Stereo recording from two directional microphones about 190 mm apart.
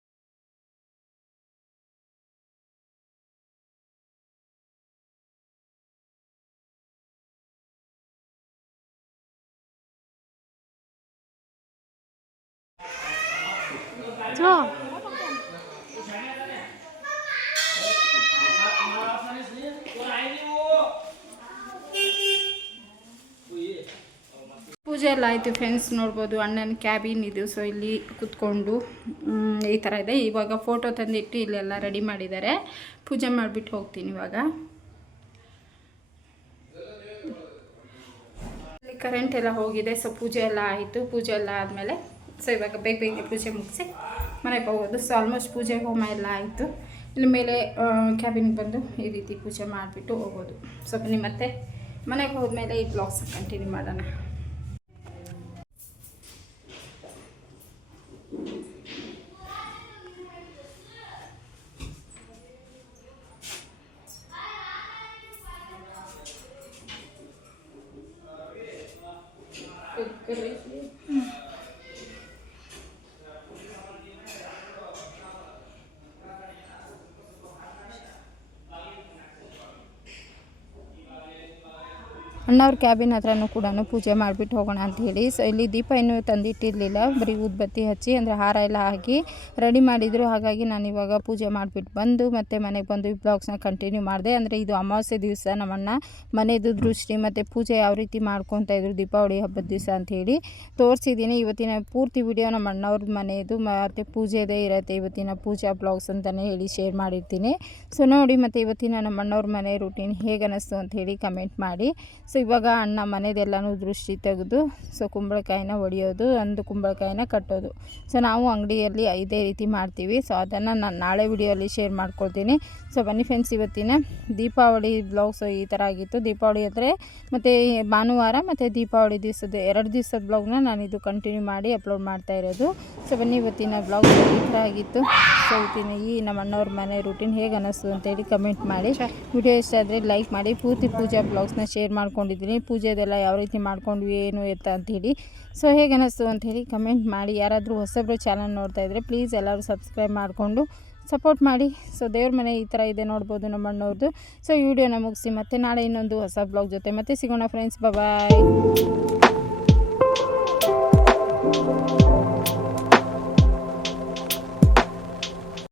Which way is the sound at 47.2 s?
20° left (ahead or behind).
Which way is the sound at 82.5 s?
15° left (ahead or behind).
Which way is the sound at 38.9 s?
5° left (ahead or behind).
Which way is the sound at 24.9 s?
Centre (ahead or behind).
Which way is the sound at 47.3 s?
20° left (ahead or behind).